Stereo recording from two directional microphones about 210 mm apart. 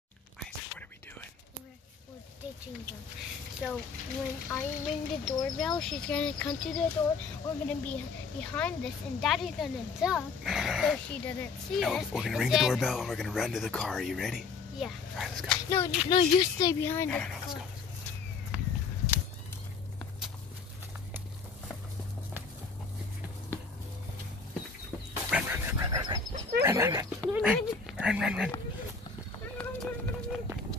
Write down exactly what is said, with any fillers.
Isaac, what are we doing? We're, we're ditching them. So when I ring the doorbell, she's going to come to the door. We're going to be behind this, and Daddy's going to duck so she doesn't see no, us. We're going to ring then, the doorbell, and we're going to run to the car. Are you ready? Yeah. All right, let's go. No, no, you stay behind us. No, no, no, let's go. Run, run, run, run, run, run. Run, run, run. Run, run, run.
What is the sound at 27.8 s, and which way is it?
Speech, 5° right (ahead or behind).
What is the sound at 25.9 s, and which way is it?
Neigh, 20° right (ahead or behind).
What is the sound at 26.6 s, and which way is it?
Dog, 10° right (ahead or behind).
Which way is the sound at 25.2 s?
5° right (ahead or behind).